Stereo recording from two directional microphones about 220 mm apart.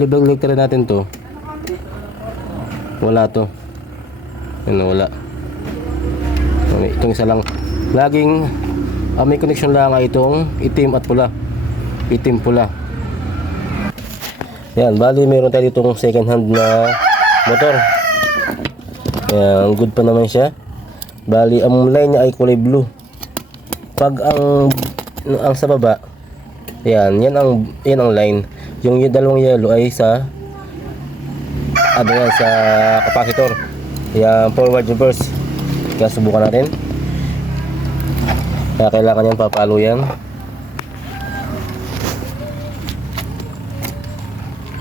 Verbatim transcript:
Dagdag try natin to. Wala to. Ano, wala. Okay, itong isa lang. Laging uh, may connection lang ay itong itim at pula. Itim pula. Yan, bali meron tayo itong second hand na motor. Yan, good pa naman siya. Bali ang line niya ay kulay blue. Pag ang ang sa baba, yan, yan ang yan ang line. Yung, yung dalawang yellow ay sa ano yan, sa capacitor. Yan, forward reverse. Kaya subukan natin. Kaya kailangan yan papalo yan.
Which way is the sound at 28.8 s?
5° left (ahead or behind).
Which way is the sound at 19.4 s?
20° left (ahead or behind).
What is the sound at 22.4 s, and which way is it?
Speech, 15° left (ahead or behind).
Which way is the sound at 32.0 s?
5° left (ahead or behind).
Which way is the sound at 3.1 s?
45° left (ahead or behind).